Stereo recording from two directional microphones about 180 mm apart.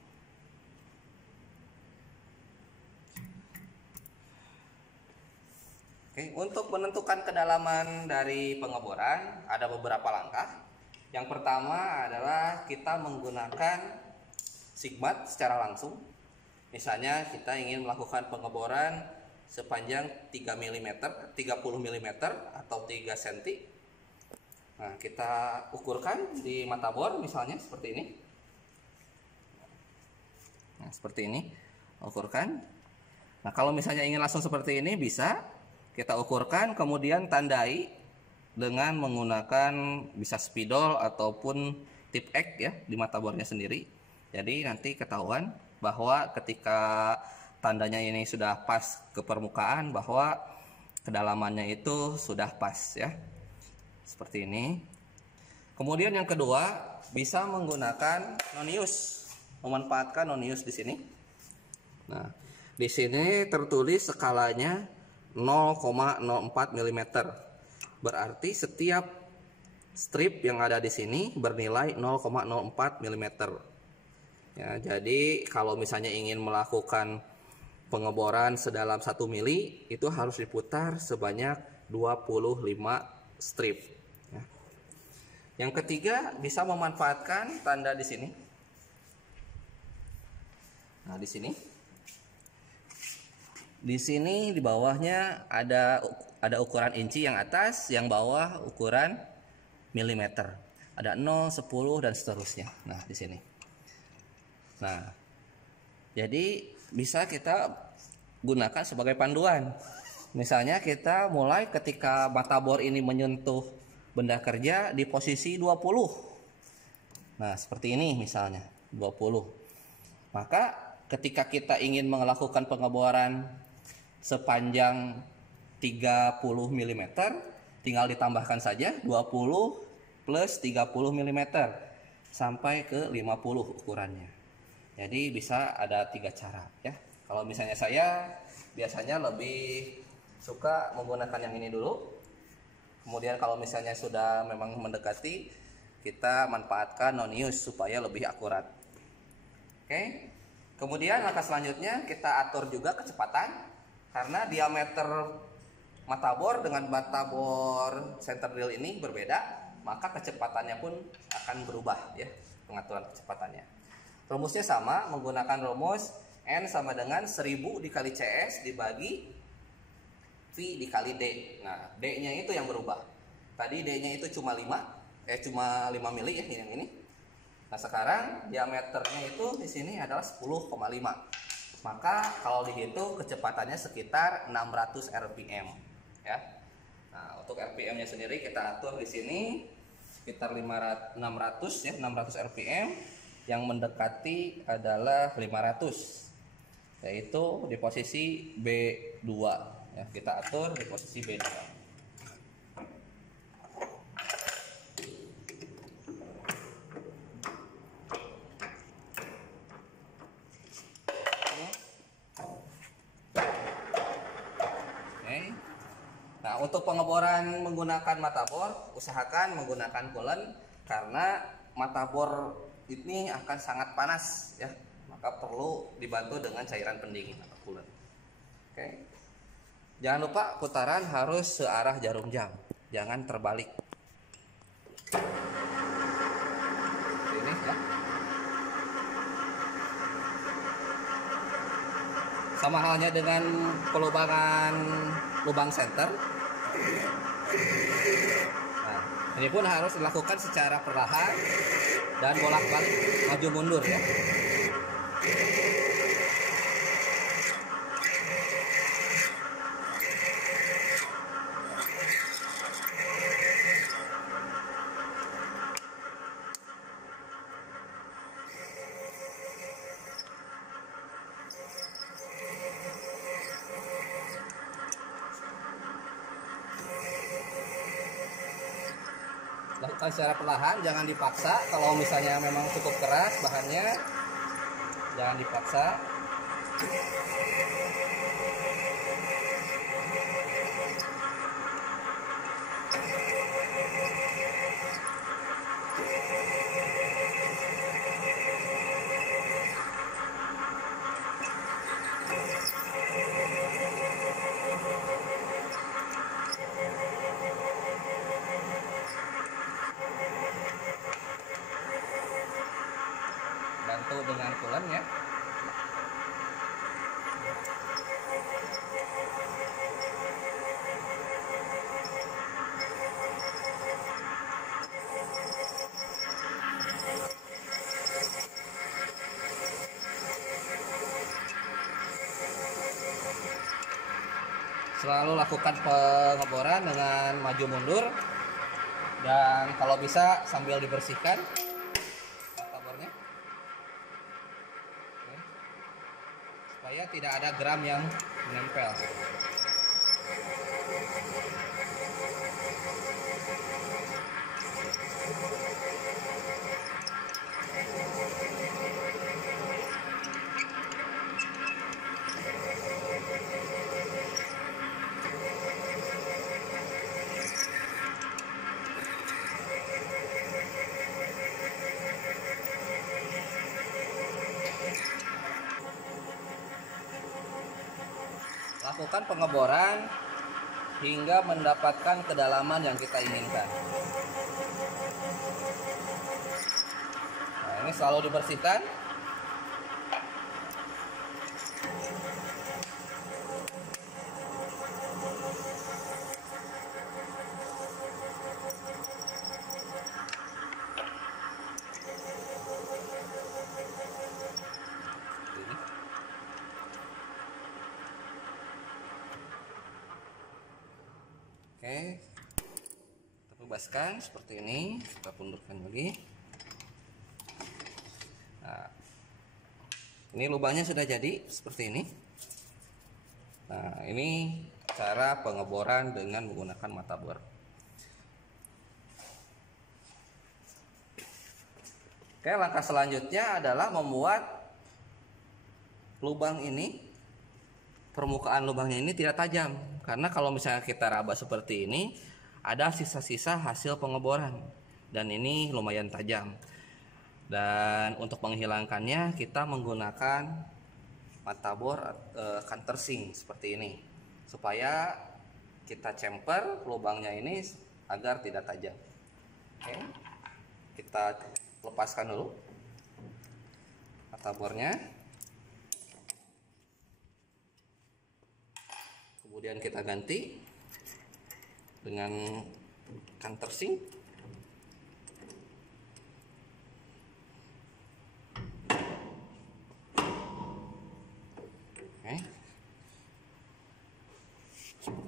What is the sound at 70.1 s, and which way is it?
Speech, 15° right (ahead or behind).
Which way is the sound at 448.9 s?
5° right (ahead or behind).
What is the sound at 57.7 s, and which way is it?
A man's voice, 20° right (ahead or behind).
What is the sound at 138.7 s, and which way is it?
A man's voice, 20° right (ahead or behind).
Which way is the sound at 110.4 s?
50° right (ahead or behind).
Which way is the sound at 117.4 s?
45° right (ahead or behind).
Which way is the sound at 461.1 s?
5° right (ahead or behind).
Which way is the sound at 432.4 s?
15° right (ahead or behind).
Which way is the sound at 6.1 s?
10° right (ahead or behind).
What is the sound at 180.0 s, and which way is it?
A man's voice, 10° right (ahead or behind).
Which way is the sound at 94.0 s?
55° right (ahead or behind).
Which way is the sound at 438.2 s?
25° right (ahead or behind).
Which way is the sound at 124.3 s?
40° right (ahead or behind).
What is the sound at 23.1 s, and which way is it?
A man's voice, 5° right (ahead or behind).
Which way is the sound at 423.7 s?
40° right (ahead or behind).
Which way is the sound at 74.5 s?
15° right (ahead or behind).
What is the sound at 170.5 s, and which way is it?
A man's voice, 15° right (ahead or behind).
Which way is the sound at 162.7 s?
10° right (ahead or behind).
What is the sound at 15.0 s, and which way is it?
A man's voice, 5° right (ahead or behind).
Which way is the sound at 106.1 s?
60° right (ahead or behind).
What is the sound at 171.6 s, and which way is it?
A man's voice, 5° right (ahead or behind).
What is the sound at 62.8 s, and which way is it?
A man's voice, 20° right (ahead or behind).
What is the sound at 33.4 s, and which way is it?
A man's voice, 15° right (ahead or behind).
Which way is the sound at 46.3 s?
10° right (ahead or behind).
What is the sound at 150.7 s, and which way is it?
A man's voice, 10° right (ahead or behind).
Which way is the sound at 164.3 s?
25° right (ahead or behind).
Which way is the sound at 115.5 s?
45° right (ahead or behind).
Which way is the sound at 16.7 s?
5° right (ahead or behind).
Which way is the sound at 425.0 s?
30° right (ahead or behind).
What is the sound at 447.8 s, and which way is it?
Speech, 10° left (ahead or behind).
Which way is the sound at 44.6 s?
10° right (ahead or behind).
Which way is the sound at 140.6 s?
10° right (ahead or behind).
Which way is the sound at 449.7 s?
20° right (ahead or behind).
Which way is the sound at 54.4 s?
10° right (ahead or behind).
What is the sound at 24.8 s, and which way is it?
A man's voice, 15° right (ahead or behind).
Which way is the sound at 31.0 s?
20° right (ahead or behind).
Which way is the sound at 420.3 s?
40° right (ahead or behind).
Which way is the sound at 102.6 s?
45° right (ahead or behind).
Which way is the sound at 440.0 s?
25° right (ahead or behind).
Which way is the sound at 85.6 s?
20° right (ahead or behind).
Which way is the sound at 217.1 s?
20° right (ahead or behind).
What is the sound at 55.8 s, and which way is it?
Speech, 25° right (ahead or behind).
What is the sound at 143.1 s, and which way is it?
A man's voice, 10° right (ahead or behind).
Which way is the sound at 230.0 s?
20° right (ahead or behind).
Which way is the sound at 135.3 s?
40° right (ahead or behind).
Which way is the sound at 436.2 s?
20° right (ahead or behind).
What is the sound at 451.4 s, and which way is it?
A man's voice, 15° right (ahead or behind).